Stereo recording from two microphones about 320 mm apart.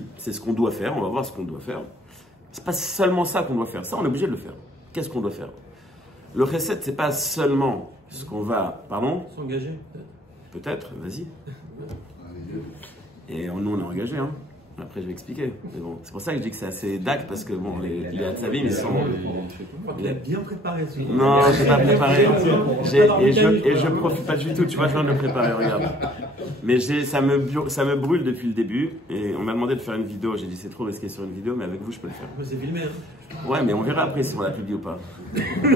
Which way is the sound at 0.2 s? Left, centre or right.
Centre.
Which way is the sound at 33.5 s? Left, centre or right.
Centre.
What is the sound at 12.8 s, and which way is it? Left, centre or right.
Speech, centre.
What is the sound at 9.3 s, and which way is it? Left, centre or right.
Speech, right.